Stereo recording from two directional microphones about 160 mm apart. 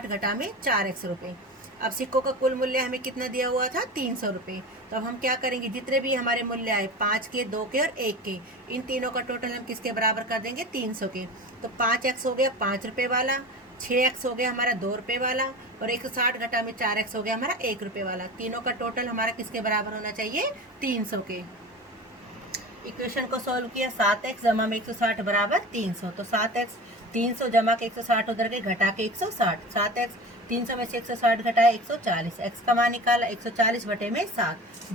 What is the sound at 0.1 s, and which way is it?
A woman's voice, 65° right (ahead or behind).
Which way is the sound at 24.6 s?
60° right (ahead or behind).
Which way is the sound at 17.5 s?
60° right (ahead or behind).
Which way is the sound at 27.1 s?
50° right (ahead or behind).